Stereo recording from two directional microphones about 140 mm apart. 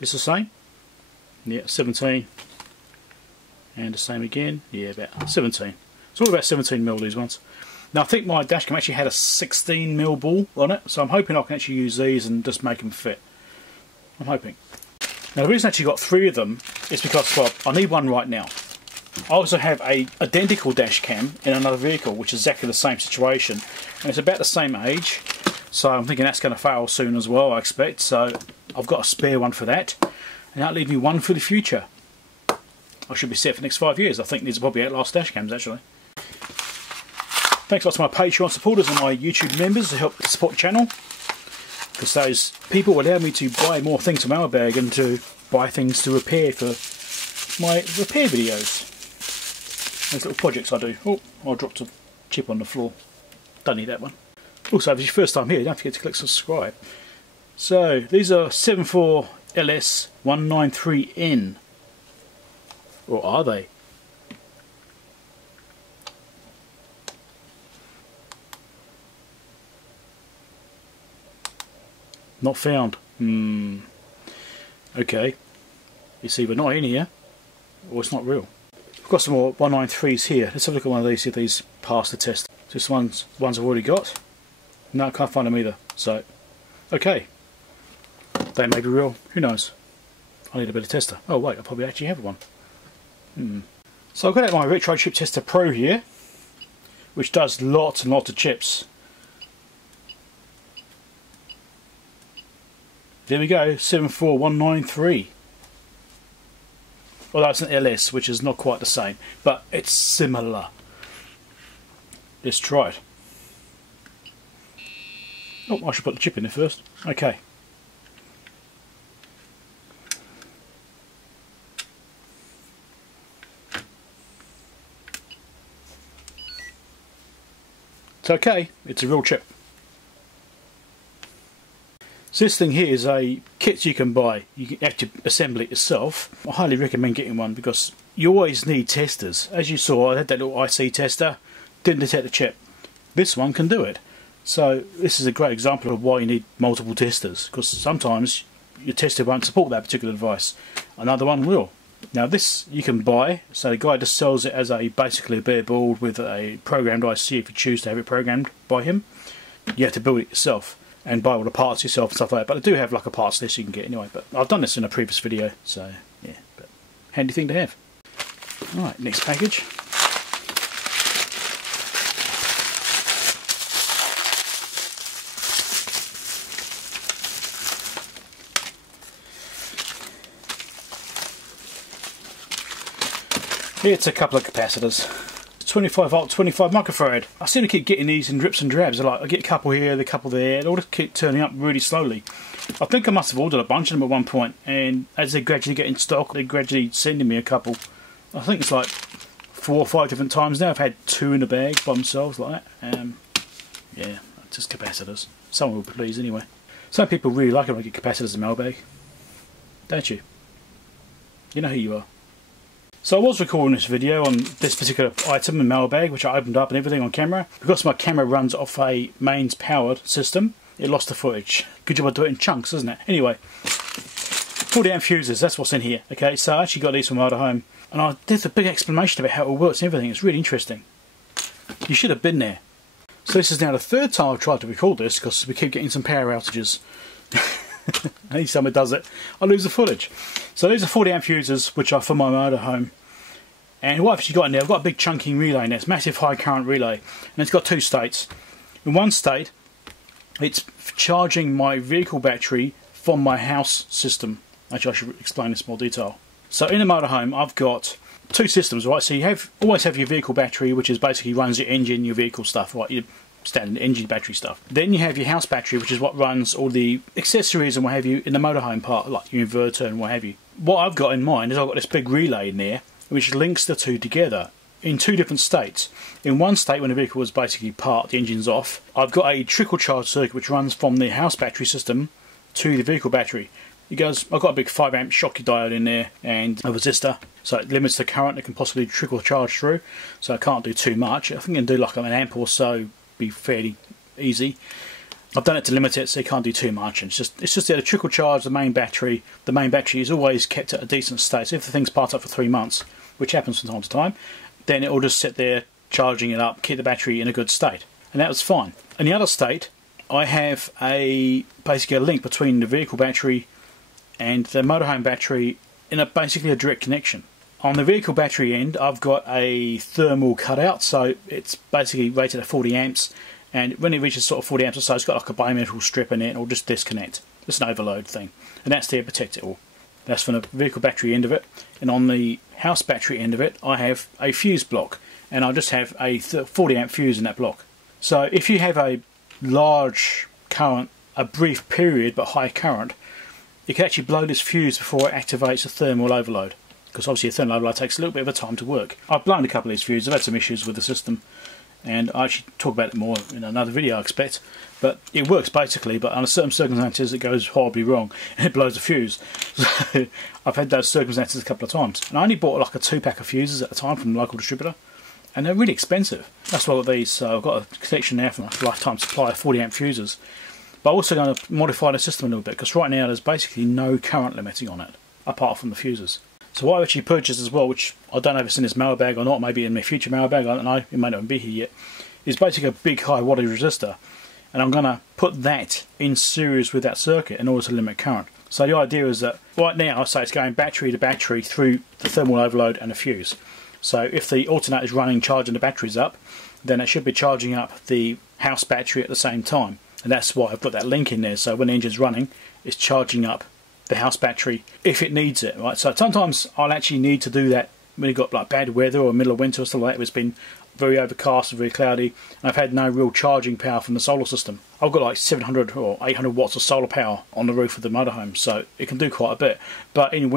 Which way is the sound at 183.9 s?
15° left (ahead or behind).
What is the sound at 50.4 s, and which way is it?
Speech, 25° left (ahead or behind).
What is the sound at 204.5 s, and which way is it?
Speech, 35° left (ahead or behind).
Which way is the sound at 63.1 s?
35° left (ahead or behind).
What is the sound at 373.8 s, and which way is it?
Speech, 25° left (ahead or behind).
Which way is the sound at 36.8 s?
Centre (ahead or behind).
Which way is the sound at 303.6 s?
25° left (ahead or behind).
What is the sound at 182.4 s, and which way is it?
Crumpling, centre (ahead or behind).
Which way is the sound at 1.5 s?
30° left (ahead or behind).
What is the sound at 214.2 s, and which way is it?
Speech, centre (ahead or behind).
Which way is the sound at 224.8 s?
25° left (ahead or behind).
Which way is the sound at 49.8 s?
Centre (ahead or behind).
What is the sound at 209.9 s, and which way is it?
Speech, 25° left (ahead or behind).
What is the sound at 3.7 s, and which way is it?
Speech, 25° left (ahead or behind).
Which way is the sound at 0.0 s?
25° left (ahead or behind).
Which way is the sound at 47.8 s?
Centre (ahead or behind).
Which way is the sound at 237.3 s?
25° left (ahead or behind).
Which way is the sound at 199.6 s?
25° left (ahead or behind).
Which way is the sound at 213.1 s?
20° left (ahead or behind).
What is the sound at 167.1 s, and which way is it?
Speech, 25° left (ahead or behind).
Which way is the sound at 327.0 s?
25° left (ahead or behind).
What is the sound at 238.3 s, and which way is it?
Speech, 25° left (ahead or behind).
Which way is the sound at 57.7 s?
25° left (ahead or behind).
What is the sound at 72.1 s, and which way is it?
Speech, 25° left (ahead or behind).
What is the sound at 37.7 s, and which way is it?
Speech, 25° left (ahead or behind).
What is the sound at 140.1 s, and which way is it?
Speech, 30° left (ahead or behind).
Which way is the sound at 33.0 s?
25° left (ahead or behind).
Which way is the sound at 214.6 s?
25° left (ahead or behind).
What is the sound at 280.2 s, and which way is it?
Speech, 25° left (ahead or behind).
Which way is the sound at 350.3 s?
20° left (ahead or behind).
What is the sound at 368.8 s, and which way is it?
Speech, 30° left (ahead or behind).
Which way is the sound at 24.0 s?
30° left (ahead or behind).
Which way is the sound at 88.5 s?
30° left (ahead or behind).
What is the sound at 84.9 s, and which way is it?
Speech, 25° left (ahead or behind).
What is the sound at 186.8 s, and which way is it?
Speech, 25° left (ahead or behind).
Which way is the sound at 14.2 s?
30° left (ahead or behind).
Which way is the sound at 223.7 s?
Centre (ahead or behind).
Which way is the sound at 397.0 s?
25° left (ahead or behind).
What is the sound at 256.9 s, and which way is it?
Speech, 25° left (ahead or behind).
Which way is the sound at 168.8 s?
25° left (ahead or behind).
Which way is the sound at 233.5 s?
25° left (ahead or behind).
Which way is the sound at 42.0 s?
30° left (ahead or behind).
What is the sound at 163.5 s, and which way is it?
Speech, 25° left (ahead or behind).